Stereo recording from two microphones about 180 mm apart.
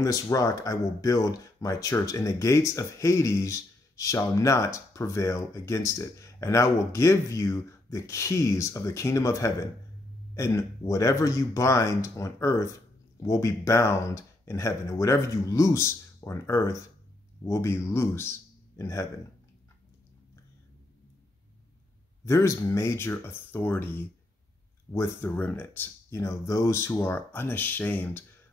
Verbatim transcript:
this rock I will build my church, and the gates of Hades shall not prevail against it. And I will give you the keys of the kingdom of heaven, and whatever you bind on earth will be bound in heaven, and whatever you loose on earth will be loose in heaven. There is major authority with the remnant, you know, those who are unashamed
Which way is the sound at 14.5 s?
15° left (ahead or behind).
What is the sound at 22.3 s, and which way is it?
Speech, 15° left (ahead or behind).